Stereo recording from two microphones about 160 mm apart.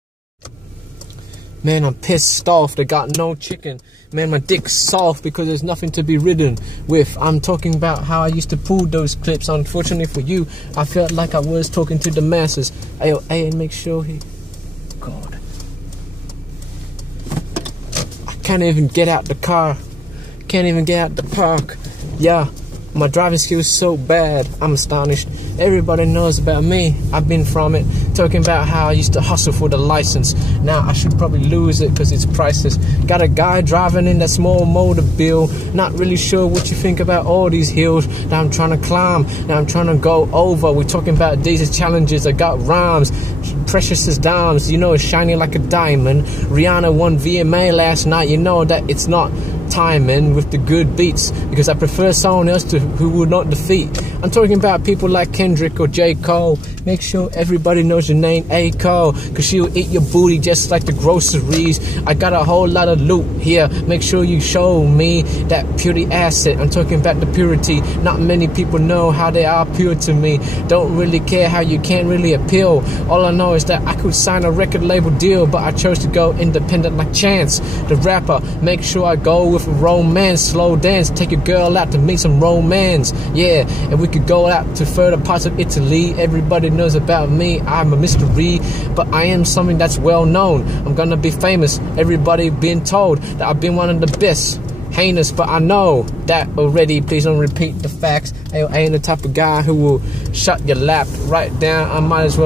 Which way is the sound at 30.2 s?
25° left (ahead or behind).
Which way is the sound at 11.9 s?
10° right (ahead or behind).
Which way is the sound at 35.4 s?
15° right (ahead or behind).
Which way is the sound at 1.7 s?
20° right (ahead or behind).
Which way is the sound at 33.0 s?
20° right (ahead or behind).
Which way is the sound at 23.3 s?
25° right (ahead or behind).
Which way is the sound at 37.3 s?
15° right (ahead or behind).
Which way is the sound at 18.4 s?
25° right (ahead or behind).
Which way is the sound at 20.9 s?
20° right (ahead or behind).